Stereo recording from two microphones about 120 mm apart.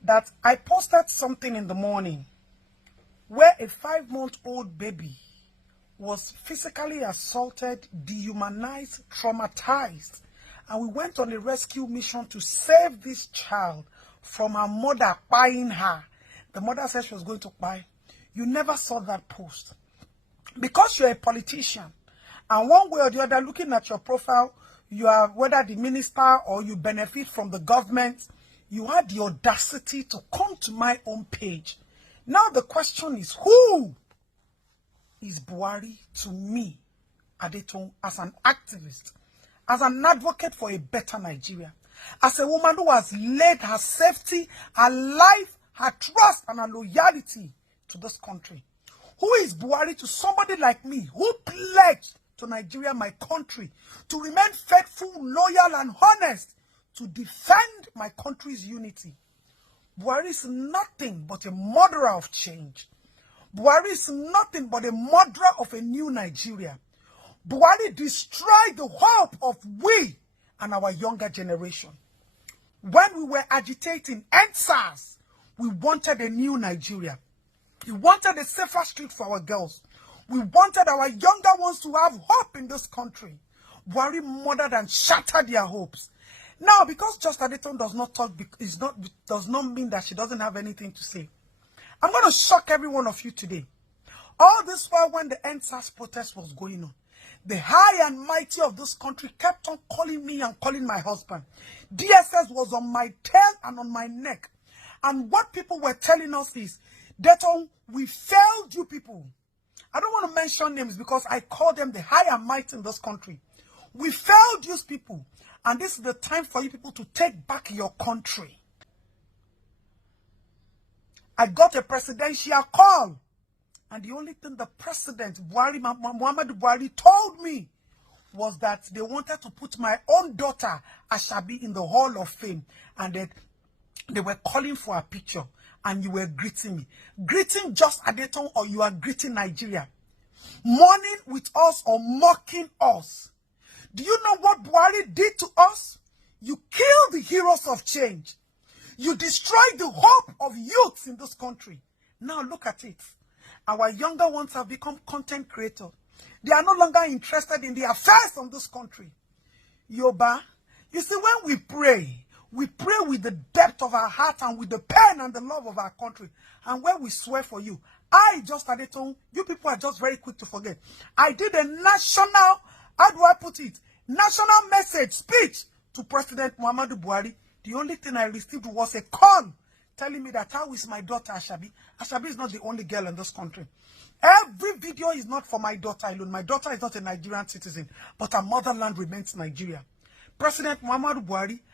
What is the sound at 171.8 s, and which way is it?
Speech, 15° left (ahead or behind).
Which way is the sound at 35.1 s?
15° left (ahead or behind).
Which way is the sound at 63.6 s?
20° left (ahead or behind).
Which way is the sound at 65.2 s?
20° left (ahead or behind).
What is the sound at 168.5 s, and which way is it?
Speech, 25° left (ahead or behind).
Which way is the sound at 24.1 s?
15° left (ahead or behind).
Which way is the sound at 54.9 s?
25° left (ahead or behind).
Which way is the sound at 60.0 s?
15° left (ahead or behind).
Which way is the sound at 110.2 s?
15° left (ahead or behind).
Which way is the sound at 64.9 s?
30° left (ahead or behind).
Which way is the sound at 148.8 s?
20° left (ahead or behind).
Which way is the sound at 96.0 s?
15° left (ahead or behind).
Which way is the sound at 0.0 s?
15° left (ahead or behind).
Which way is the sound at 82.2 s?
20° left (ahead or behind).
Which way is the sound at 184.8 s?
15° left (ahead or behind).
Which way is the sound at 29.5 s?
15° left (ahead or behind).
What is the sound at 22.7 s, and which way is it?
A woman's voice, 15° left (ahead or behind).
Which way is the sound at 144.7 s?
15° left (ahead or behind).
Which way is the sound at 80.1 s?
25° left (ahead or behind).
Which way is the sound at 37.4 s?
15° left (ahead or behind).